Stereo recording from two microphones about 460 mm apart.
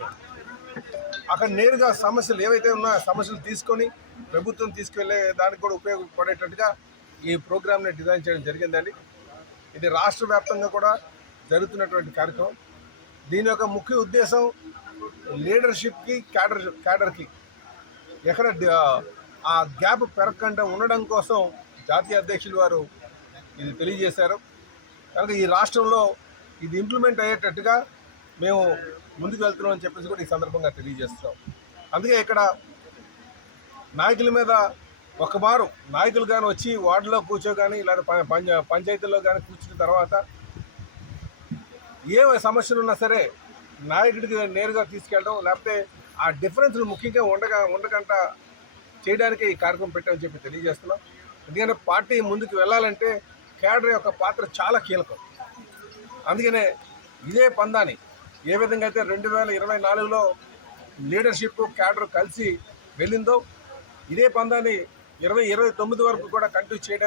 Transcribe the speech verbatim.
అక్కడ నేరుగా సమస్యలు ఏవైతే ఉన్నాయో సమస్యలు తీసుకొని ప్రభుత్వం తీసుకెళ్లే దానికి కూడా ఉపయోగపడేటట్టుగా ఈ ప్రోగ్రామ్ని డిజైన్ చేయడం జరిగిందండి. ఇది రాష్ట్ర వ్యాప్తంగా కూడా జరుగుతున్నటువంటి కార్యక్రమం. దీని యొక్క ముఖ్య ఉద్దేశం లీడర్షిప్కి క్యాడర్ క్యాడర్కి ఎక్కడ ఆ గ్యాప్ పెరగకుండా ఉండడం కోసం జాతీయ అధ్యక్షులు వారు ఇది తెలియజేశారు. కనుక ఈ రాష్ట్రంలో ఇది ఇంప్లిమెంట్ అయ్యేటట్టుగా మేము ముందుకు వెళ్తున్నాం అని చెప్పేసి కూడా ఈ సందర్భంగా తెలియజేస్తున్నాం. అందుకే ఇక్కడ నాయకుల మీద ఒకమారు నాయకులు కానీ వచ్చి వార్డులో కూర్చో కానీ లేదా పంచ పంచాయతీల్లో కానీ కూర్చున్న తర్వాత ఏ సమస్యలు ఉన్నా సరే నాయకుడికి నేరుగా తీసుకెళ్ళడం, లేకపోతే ఆ డిఫరెన్స్లు ముఖ్యంగా ఉండగా ఉండకుండా చేయడానికే ఈ కార్యక్రమం పెట్టామని చెప్పి తెలియజేస్తున్నాం. ఎందుకంటే పార్టీ ముందుకు వెళ్ళాలంటే క్యాడర్ యొక్క పాత్ర చాలా కీలకం. అందుకనే ఇదే పందాన్ని ఏ విధంగా అయితే రెండు వేల ఇరవై నాలుగులో లీడర్షిప్ క్యాడర్ కలిసి వెళ్ళిందో ఇదే పందాన్ని ఇరవై ఇరవై తొమ్మిది వరకు కూడా కంటిన్యూ చేయడం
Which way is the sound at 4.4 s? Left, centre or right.
Right.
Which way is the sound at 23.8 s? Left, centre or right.
Right.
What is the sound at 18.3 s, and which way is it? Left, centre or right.
Speech, right.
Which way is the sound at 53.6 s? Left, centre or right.
Right.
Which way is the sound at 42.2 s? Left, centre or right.
Right.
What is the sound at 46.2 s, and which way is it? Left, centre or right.
A man's voice, right.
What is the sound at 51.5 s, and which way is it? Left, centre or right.
A man's voice, right.